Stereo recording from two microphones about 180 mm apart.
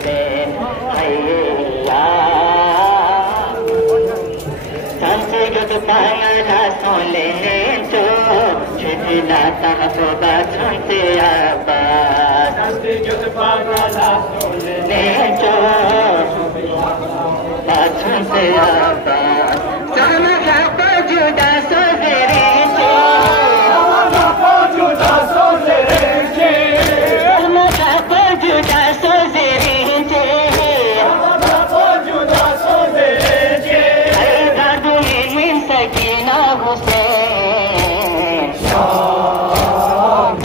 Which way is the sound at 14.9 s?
45° left (ahead or behind).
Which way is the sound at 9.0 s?
45° left (ahead or behind).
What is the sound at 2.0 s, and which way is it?
Music, 35° left (ahead or behind).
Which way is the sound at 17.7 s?
45° left (ahead or behind).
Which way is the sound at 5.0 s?
40° left (ahead or behind).